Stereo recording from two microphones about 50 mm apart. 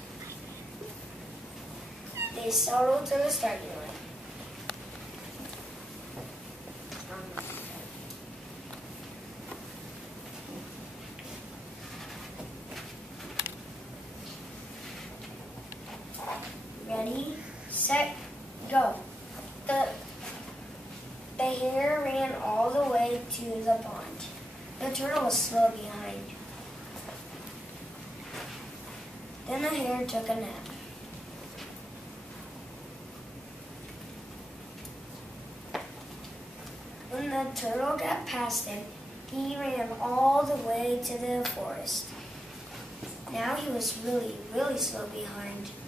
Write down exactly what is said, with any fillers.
They settled to the starting line. Ready, set, go. The, the hare ran all the way to the pond. The turtle was slow behind. Then the hare took a nap. When the turtle got past him, he ran all the way to the forest. Now he was really, really slow behind.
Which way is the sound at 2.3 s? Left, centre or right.
Centre.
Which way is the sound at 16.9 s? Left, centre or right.
Left.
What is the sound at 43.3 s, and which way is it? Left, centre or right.
A woman's voice, centre.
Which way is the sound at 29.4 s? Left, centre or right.
Centre.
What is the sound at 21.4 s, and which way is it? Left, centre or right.
Child singing, left.